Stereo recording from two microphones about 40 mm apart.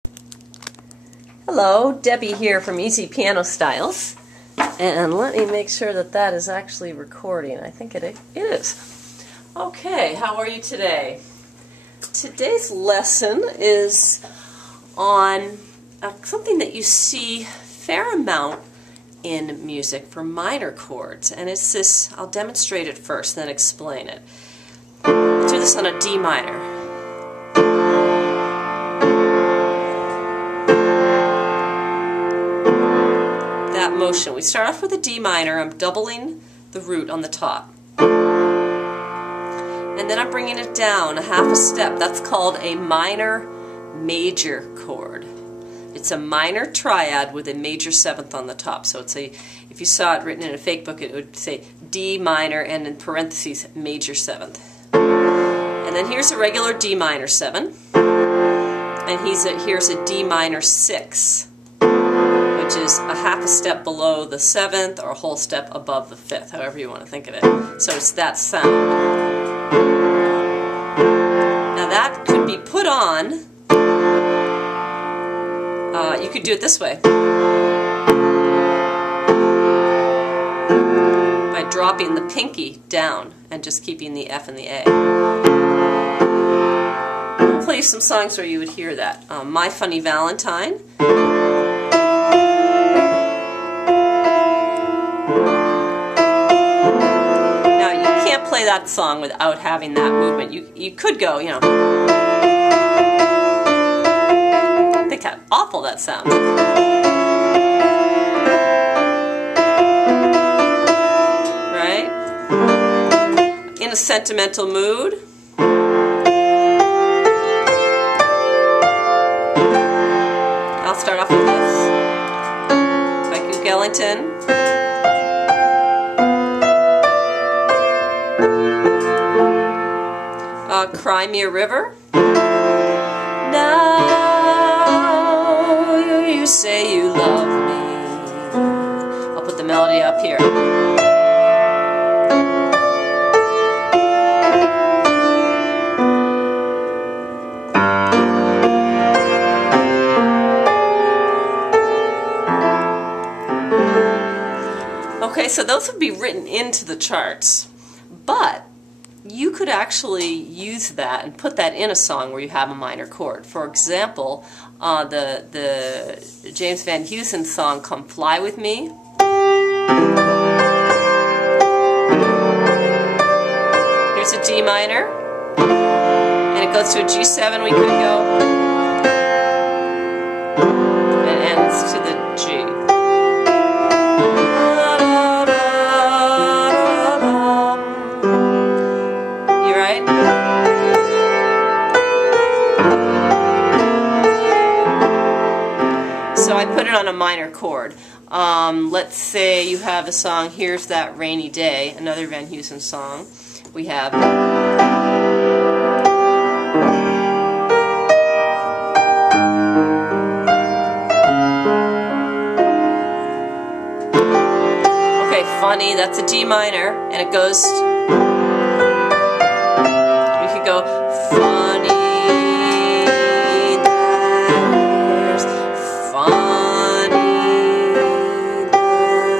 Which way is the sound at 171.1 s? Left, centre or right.
Centre.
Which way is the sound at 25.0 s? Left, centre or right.
Centre.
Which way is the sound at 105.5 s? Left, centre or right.
Centre.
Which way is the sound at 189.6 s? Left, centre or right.
Centre.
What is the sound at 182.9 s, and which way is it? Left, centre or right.
Music, centre.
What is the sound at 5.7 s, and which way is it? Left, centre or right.
A woman's voice, right.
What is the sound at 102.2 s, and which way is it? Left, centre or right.
Music, centre.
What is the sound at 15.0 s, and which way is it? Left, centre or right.
A woman's voice, centre.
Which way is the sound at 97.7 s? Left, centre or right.
Centre.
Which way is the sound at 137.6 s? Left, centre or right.
Centre.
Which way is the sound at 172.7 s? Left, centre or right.
Centre.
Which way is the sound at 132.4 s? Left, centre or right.
Centre.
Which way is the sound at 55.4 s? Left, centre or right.
Centre.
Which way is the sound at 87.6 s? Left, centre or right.
Right.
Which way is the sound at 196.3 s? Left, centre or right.
Centre.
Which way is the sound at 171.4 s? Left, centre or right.
Centre.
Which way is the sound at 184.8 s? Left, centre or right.
Centre.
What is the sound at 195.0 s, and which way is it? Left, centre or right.
Music, centre.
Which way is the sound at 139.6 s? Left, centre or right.
Centre.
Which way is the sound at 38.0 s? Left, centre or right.
Centre.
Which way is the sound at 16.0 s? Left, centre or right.
Right.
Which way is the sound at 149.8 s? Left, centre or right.
Left.